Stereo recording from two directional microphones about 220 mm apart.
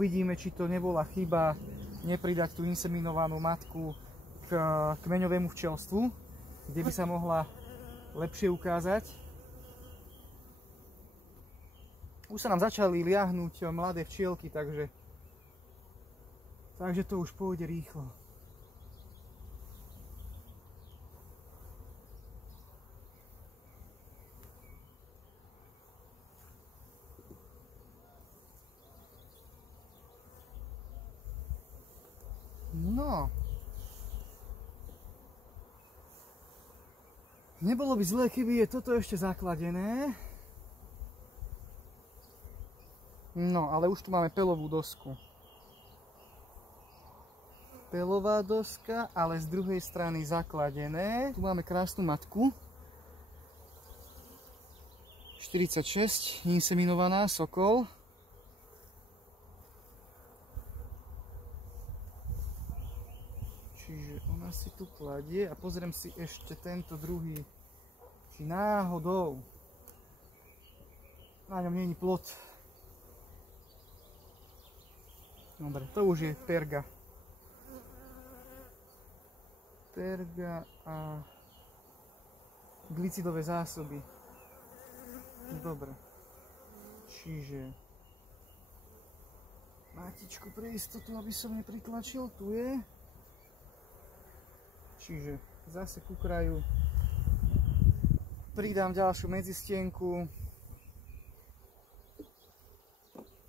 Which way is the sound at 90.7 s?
15° right (ahead or behind).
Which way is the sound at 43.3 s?
15° right (ahead or behind).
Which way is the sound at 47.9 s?
10° right (ahead or behind).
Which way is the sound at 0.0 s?
Centre (ahead or behind).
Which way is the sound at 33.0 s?
15° right (ahead or behind).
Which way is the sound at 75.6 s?
15° right (ahead or behind).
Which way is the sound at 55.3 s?
25° right (ahead or behind).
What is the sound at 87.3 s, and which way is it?
Insect, 5° right (ahead or behind).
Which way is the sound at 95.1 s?
10° right (ahead or behind).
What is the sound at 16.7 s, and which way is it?
Speech, 10° right (ahead or behind).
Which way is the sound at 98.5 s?
15° right (ahead or behind).